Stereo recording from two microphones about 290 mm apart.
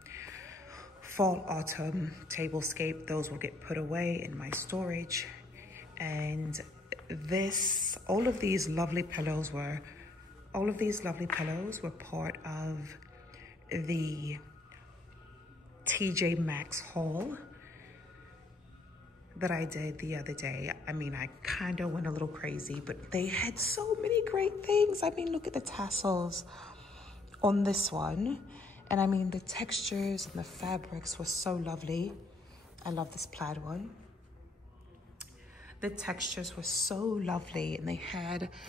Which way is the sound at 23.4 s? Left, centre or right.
Left.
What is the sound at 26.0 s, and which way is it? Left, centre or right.
Speech, centre.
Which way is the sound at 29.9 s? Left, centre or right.
Centre.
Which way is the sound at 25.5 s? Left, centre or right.
Right.